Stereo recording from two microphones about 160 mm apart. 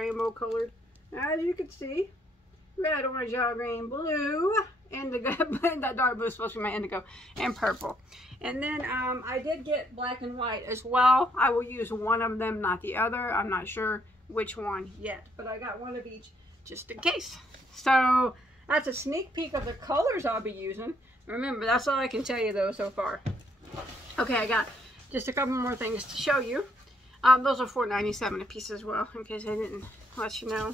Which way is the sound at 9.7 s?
35° right (ahead or behind).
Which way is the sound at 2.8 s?
20° left (ahead or behind).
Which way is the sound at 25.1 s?
15° right (ahead or behind).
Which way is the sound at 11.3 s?
10° left (ahead or behind).